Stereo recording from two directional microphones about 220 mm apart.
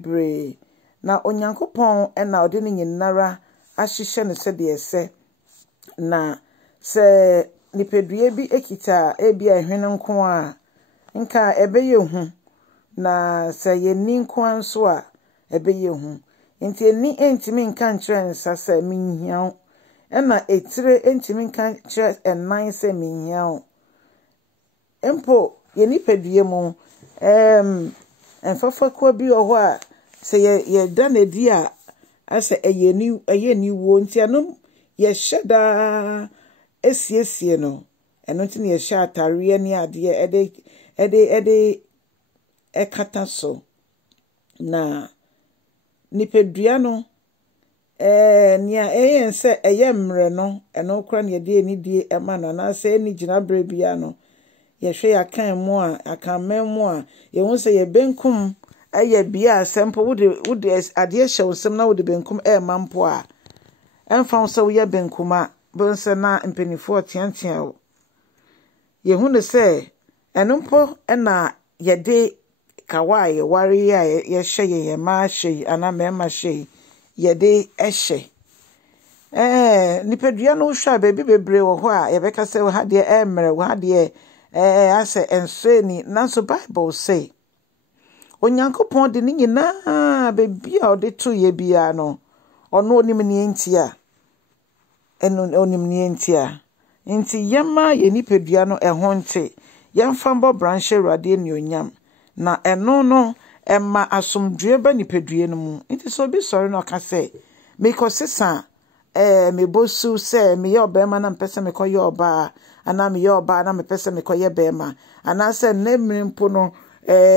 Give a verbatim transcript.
bre na onyankopon e na ode ne nyinara ahihye ne se de ese na se nipedua bi ekita ebi ehwene nko a nka ebeye hu na se yeni nko anso a ebeye hu enti eni entimi nka nkyere nsa se minhia e na etire entimi nka nkyere enan se minhia empo yeni pedua mu em enfafa kwa bi oho a se ye ye danedi a ase eyeni eyeni wo nti anum ye sheda esiesie no eno nti ne ye sha atare ni ade ede ede ede ekata so na nipedua no eh nia eyense eyemre no eno kra ne de ni die ema no na se ni gina bre bia no ye hwe akan mu a akan memu a ye hu se ye benkum aye bia sempo wo de wo de ade hyewsem na wo de benkum e mampo a emfa so wo ye benkuma bonse na mpenifo tiantia wo ye hu ne se enumpo na ye de kawaye wari ya ye hye ye ma hye ana mema hye ye de ehye eh nipedua no hwa bebi bebre wo ho a ye beka se wo ha de emre wo ha de eh ase enseni na so Bible say onyankopon de ni nyina bebi a ode to ye bia no ono onim ne entia eno onim ne entia enti yema ye nipedua no eho nte yemfa mbo branche rade ni onyam na eno no emma asomdue ba nipedua no mu enti so bi sori no ka se me ko sesa eh me bosu se me ye obema na mpese me ko ye oba ana me ye oba na me pese me ko ye bema ana se nemrimpo no eh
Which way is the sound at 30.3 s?
15° left (ahead or behind).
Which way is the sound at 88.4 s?
15° left (ahead or behind).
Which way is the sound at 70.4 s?
15° left (ahead or behind).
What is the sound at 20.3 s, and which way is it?
Speech, 50° left (ahead or behind).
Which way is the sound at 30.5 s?
30° left (ahead or behind).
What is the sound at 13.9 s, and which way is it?
Speech, 25° left (ahead or behind).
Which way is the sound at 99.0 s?
5° left (ahead or behind).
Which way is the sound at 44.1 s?
25° left (ahead or behind).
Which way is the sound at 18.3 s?
50° left (ahead or behind).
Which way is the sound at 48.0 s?
30° left (ahead or behind).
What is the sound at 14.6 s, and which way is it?
Speech, 50° left (ahead or behind).